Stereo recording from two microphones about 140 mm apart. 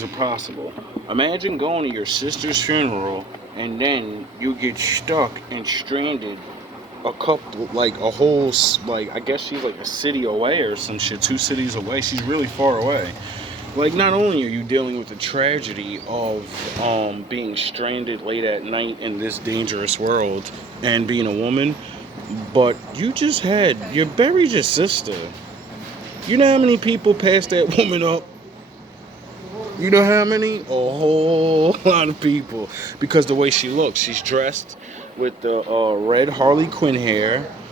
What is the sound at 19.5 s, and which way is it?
Speech, 35° right (ahead or behind).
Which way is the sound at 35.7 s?
35° right (ahead or behind).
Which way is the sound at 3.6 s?
35° right (ahead or behind).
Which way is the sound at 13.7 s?
45° right (ahead or behind).